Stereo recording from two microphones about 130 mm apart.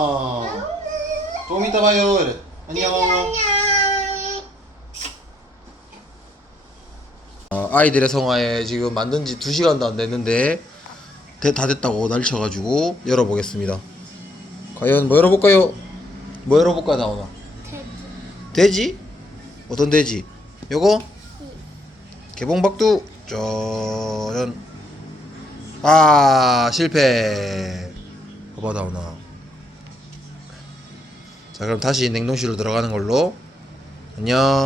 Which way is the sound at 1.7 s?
85° right.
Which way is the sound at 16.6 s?
Centre (ahead or behind).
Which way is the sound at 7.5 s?
15° left (ahead or behind).